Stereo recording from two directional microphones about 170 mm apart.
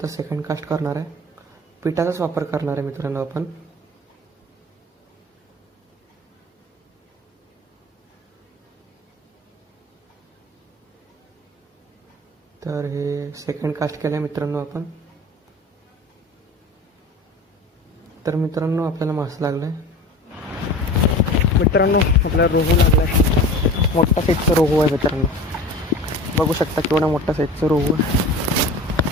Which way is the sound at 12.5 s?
20° right (ahead or behind).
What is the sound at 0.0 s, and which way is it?
A woman's voice, 20° right (ahead or behind).